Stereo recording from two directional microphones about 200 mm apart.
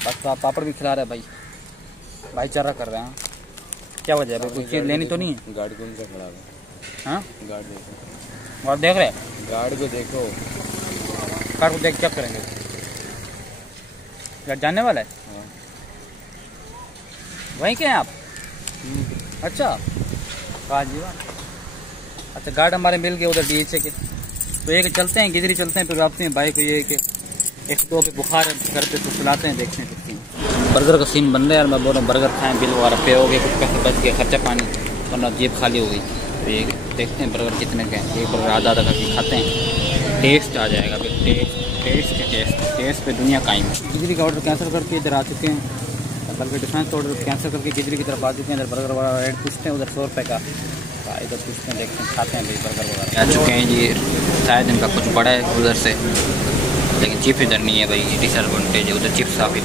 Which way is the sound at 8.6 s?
5° right (ahead or behind).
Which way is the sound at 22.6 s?
15° left (ahead or behind).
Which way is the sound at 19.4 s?
20° left (ahead or behind).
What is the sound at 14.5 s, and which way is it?
Speech, 5° left (ahead or behind).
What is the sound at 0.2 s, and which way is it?
Speech, 15° left (ahead or behind).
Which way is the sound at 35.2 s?
5° left (ahead or behind).